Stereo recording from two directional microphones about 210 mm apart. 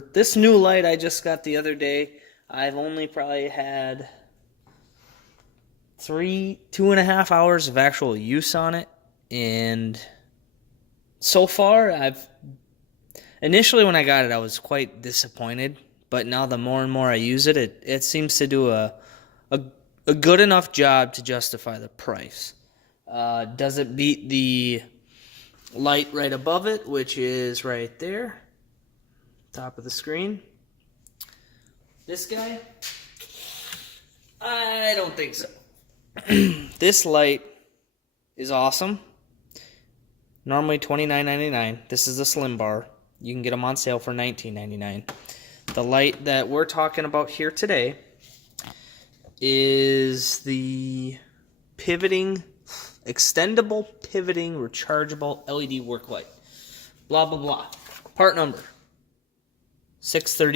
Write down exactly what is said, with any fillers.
This new light I just got the other day, I've only probably had three, two and a half hours of actual use on it. And so far, I've, initially when I got it, I was quite disappointed. But now the more and more I use it, it, it seems to do a, a, a good enough job to justify the price. Uh, does it beat the light right above it, which is right there, top of the screen? This guy? I don't think so. This light is awesome. Normally twenty-nine ninety-nine. This is a slim bar. You can get them on sale for nineteen ninety-nine. The light that we're talking about here today is the pivoting, extendable pivoting rechargeable L E D work light. Blah, blah, blah. Part number six thirty.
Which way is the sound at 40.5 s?
30° left (ahead or behind).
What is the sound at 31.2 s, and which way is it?
Chewing, 25° left (ahead or behind).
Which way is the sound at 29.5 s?
15° left (ahead or behind).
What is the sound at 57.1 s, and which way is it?
Speech, 50° left (ahead or behind).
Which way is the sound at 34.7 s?
45° left (ahead or behind).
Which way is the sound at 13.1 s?
50° left (ahead or behind).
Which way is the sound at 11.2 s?
50° left (ahead or behind).